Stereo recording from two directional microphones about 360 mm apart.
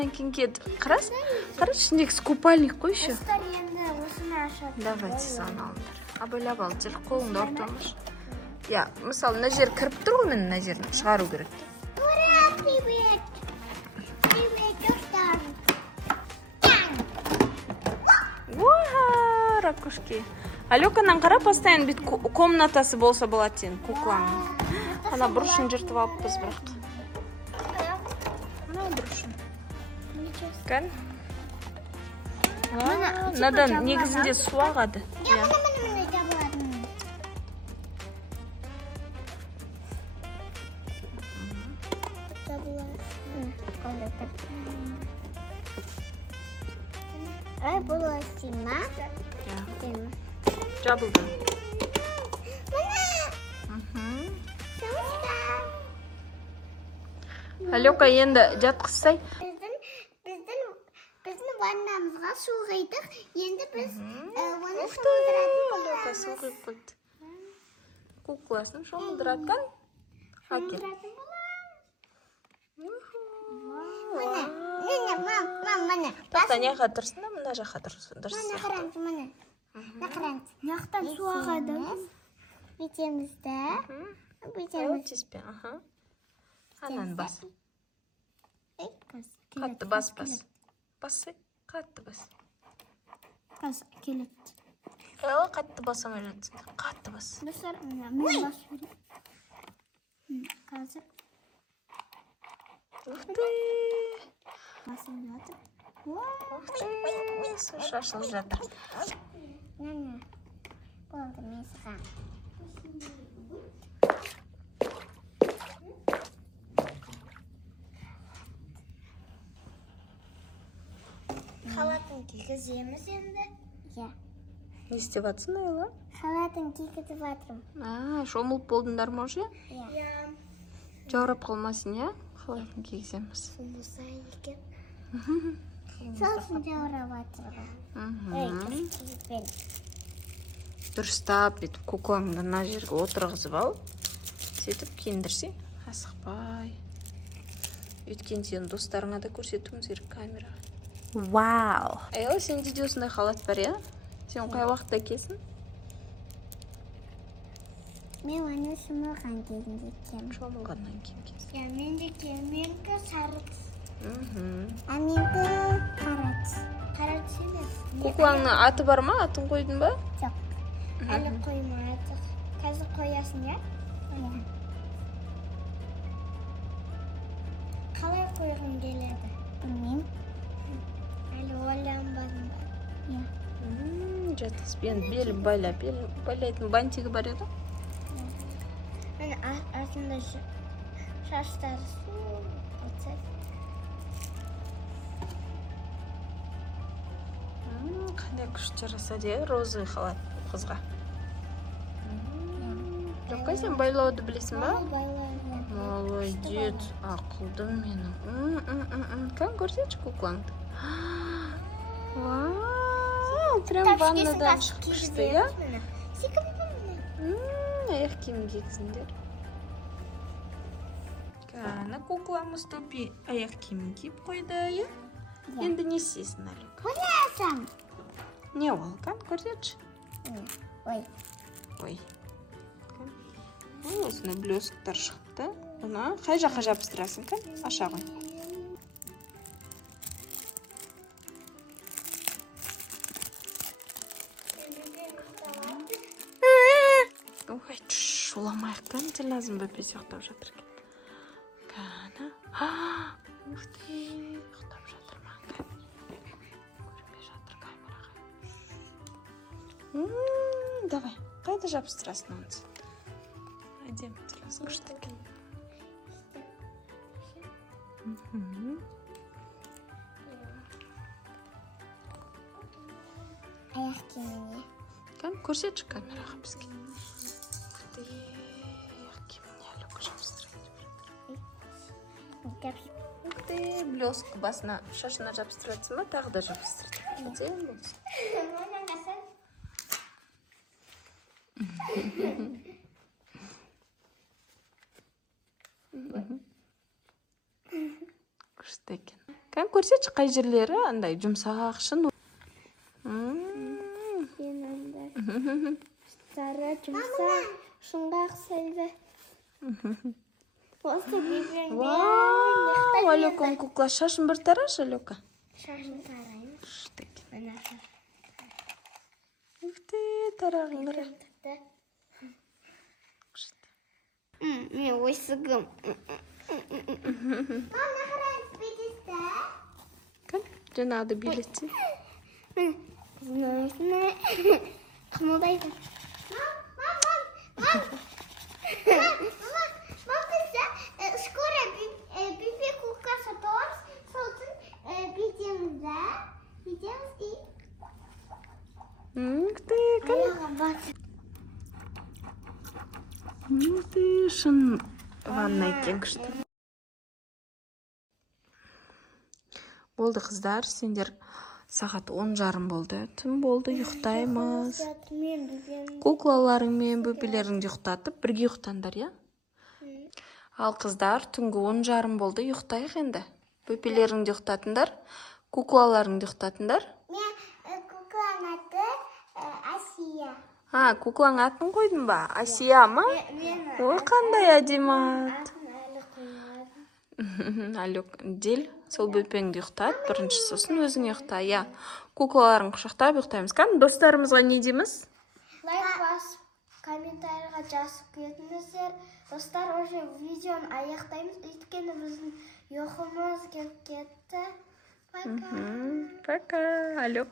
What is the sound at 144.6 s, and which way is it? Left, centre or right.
A woman's voice, centre.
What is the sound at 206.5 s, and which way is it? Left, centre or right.
Speech, centre.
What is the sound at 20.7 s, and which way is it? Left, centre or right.
A woman's voice, centre.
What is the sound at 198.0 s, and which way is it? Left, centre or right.
A woman's voice, centre.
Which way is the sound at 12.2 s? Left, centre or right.
Left.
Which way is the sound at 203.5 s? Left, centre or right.
Centre.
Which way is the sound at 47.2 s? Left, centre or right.
Centre.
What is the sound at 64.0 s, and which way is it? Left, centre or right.
A child's voice, centre.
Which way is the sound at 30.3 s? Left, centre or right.
Centre.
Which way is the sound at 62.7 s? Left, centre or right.
Left.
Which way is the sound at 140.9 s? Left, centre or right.
Centre.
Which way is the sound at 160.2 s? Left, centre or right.
Centre.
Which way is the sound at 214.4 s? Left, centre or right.
Centre.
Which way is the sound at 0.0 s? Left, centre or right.
Centre.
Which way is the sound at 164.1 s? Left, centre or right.
Centre.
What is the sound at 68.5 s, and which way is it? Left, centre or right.
A child's voice, centre.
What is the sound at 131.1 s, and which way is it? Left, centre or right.
A woman's voice, centre.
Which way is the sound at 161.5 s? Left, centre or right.
Right.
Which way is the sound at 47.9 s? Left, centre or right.
Centre.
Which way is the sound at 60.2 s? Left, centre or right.
Centre.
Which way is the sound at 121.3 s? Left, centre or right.
Centre.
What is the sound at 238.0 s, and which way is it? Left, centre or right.
Music, centre.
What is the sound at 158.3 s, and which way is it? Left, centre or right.
Speech, centre.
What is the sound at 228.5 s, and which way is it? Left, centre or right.
A woman's voice, centre.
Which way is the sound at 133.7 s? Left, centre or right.
Centre.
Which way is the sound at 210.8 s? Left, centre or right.
Centre.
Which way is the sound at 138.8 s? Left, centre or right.
Centre.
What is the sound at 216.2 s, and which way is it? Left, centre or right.
Speech, right.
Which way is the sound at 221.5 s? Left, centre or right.
Centre.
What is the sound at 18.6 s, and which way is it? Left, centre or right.
Music, centre.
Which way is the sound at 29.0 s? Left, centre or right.
Centre.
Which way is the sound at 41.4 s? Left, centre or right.
Centre.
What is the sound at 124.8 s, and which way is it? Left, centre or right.
A woman's voice, centre.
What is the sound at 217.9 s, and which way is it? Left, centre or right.
A woman's voice, centre.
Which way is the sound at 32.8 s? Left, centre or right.
Centre.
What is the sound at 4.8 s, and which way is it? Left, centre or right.
A woman's voice, centre.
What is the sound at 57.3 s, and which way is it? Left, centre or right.
A woman's voice, centre.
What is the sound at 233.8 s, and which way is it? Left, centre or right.
A woman's voice, centre.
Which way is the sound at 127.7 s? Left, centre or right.
Centre.